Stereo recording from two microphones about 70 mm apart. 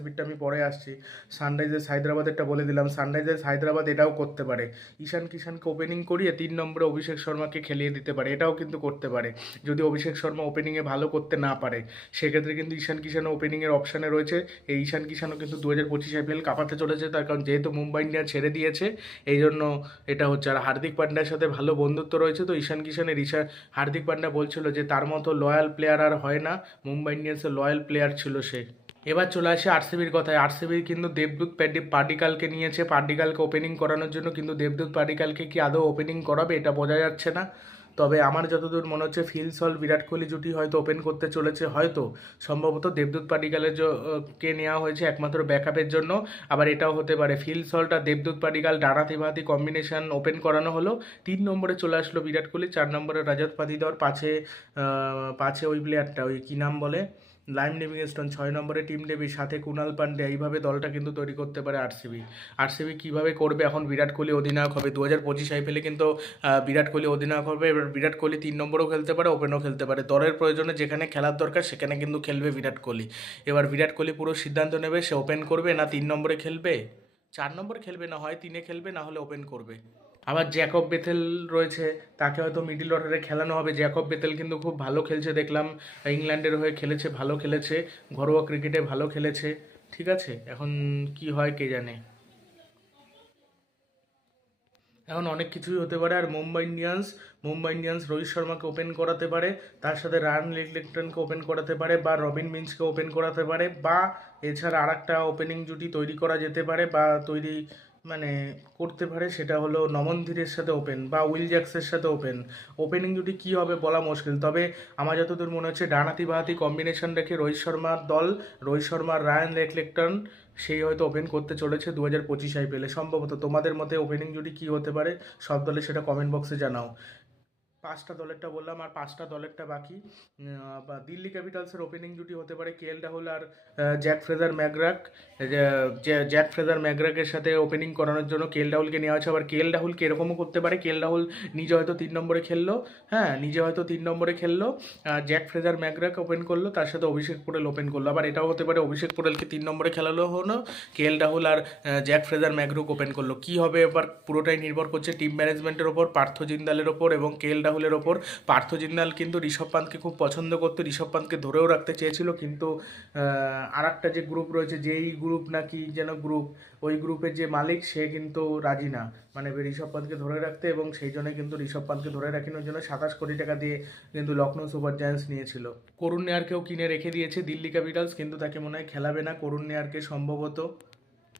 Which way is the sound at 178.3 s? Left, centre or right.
Right.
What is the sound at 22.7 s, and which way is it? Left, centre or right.
Speech, centre.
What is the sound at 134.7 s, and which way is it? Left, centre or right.
Speech, right.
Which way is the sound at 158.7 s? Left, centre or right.
Centre.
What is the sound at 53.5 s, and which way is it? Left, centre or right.
Speech, right.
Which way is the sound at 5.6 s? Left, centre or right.
Right.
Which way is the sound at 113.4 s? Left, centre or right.
Right.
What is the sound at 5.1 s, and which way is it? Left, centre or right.
A man's voice, right.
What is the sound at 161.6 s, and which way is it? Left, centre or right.
Speech, right.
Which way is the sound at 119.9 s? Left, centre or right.
Right.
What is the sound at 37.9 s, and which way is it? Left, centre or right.
Speech, right.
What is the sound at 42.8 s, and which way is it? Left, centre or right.
Speech, right.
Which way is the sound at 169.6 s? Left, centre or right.
Right.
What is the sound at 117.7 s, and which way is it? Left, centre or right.
Speech, right.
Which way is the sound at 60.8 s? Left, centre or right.
Centre.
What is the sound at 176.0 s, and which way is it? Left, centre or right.
Speech, centre.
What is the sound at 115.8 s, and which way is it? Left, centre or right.
Speech, right.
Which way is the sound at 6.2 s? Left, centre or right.
Right.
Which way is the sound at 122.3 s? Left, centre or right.
Right.